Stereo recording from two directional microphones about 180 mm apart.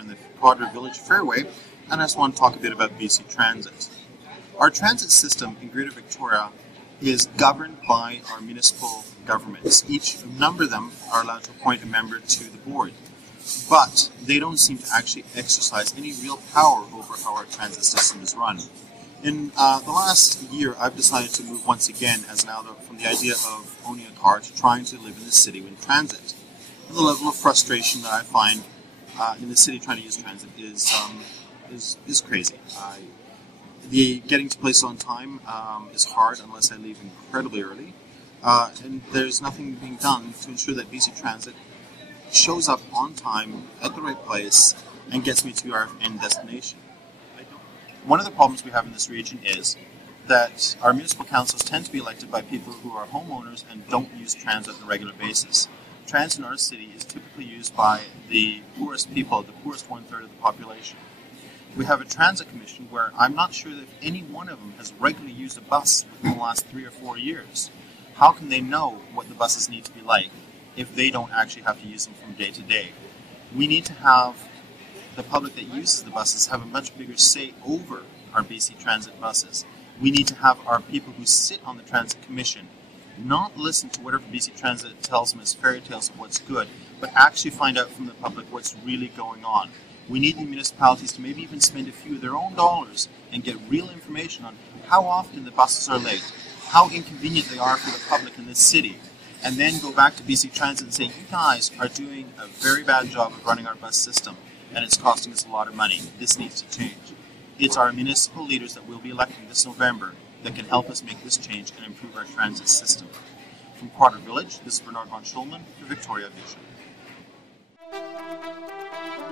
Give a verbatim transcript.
in the Quadra Village Fairway, and I just want to talk a bit about B C Transit. Our transit system in Greater Victoria is governed by our municipal governments. Each number of them are allowed to appoint a member to the board, but they don't seem to actually exercise any real power over how our transit system is run. In uh, the last year, I've decided to move once again as an adult from the idea of owning a car to trying to live in the city in transit. And the level of frustration that I find uh, in the city trying to use transit is um, is, is crazy. I, the getting to places on time um, is hard unless I leave incredibly early, uh, and there's nothing being done to ensure that B C Transit shows up on time at the right place and gets me to our end destination. One of the problems we have in this region is that our municipal councils tend to be elected by people who are homeowners and don't use transit on a regular basis. Transit in our city is typically used by the poorest people, the poorest one-third of the population. We have a transit commission where I'm not sure that if any one of them has regularly used a bus in the last three or four years. How can they know what the buses need to be like if they don't actually have to use them from day to day? We need to have the public that uses the buses have a much bigger say over our B C Transit buses. We need to have our people who sit on the Transit Commission not listen to whatever B C Transit tells them as fairy tales of what's good, but actually find out from the public what's really going on. We need the municipalities to maybe even spend a few of their own dollars and get real information on how often the buses are late, how inconvenient they are for the public in this city, and then go back to B C Transit and say, you guys are doing a very bad job of running our bus system, and it's costing us a lot of money. This needs to change. It's our municipal leaders that we'll be electing this November that can help us make this change and improve our transit system. From Quadra Village, this is Bernard von Schulman for Victoria Vision.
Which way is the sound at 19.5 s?
Centre (ahead or behind).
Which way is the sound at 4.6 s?
Centre (ahead or behind).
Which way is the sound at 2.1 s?
5° right (ahead or behind).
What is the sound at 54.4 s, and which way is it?
Speech, centre (ahead or behind).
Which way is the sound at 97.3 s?
5° left (ahead or behind).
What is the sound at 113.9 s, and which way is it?
Speech, centre (ahead or behind).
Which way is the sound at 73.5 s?
Centre (ahead or behind).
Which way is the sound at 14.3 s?
Centre (ahead or behind).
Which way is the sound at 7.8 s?
5° right (ahead or behind).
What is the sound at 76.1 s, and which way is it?
Speech, centre (ahead or behind).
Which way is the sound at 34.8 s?
5° right (ahead or behind).